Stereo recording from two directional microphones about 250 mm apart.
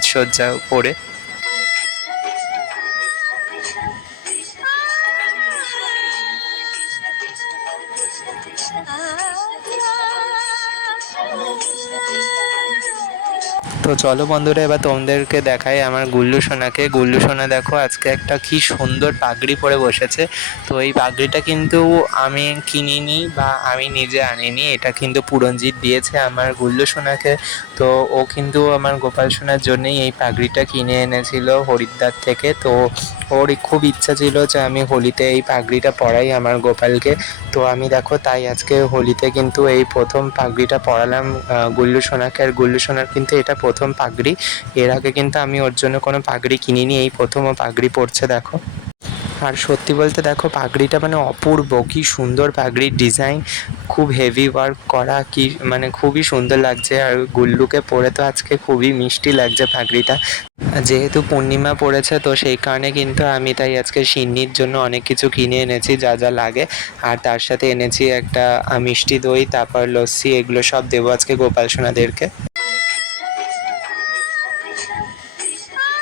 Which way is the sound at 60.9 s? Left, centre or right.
Left.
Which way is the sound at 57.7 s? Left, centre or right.
Left.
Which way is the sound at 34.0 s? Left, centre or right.
Left.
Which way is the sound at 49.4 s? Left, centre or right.
Left.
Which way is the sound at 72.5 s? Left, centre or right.
Left.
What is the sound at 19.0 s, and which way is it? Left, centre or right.
Speech, left.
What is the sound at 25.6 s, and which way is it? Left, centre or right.
Speech, left.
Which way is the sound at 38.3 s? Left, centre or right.
Left.